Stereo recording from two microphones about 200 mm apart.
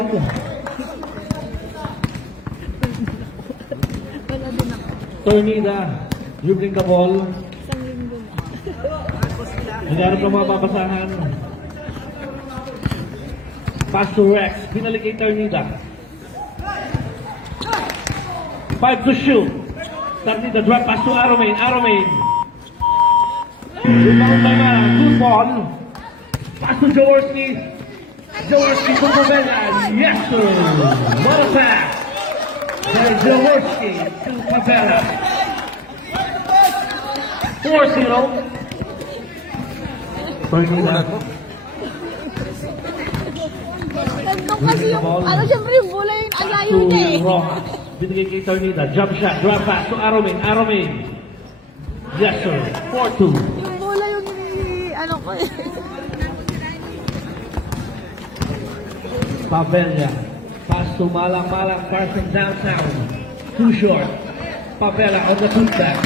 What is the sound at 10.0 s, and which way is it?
A man's voice, 35° left (ahead or behind).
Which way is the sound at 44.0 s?
20° right (ahead or behind).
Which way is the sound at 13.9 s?
35° left (ahead or behind).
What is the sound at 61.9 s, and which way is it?
A man's voice, 50° right (ahead or behind).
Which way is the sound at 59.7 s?
25° right (ahead or behind).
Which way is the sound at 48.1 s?
30° left (ahead or behind).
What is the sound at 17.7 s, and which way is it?
Basketball bounce, 15° right (ahead or behind).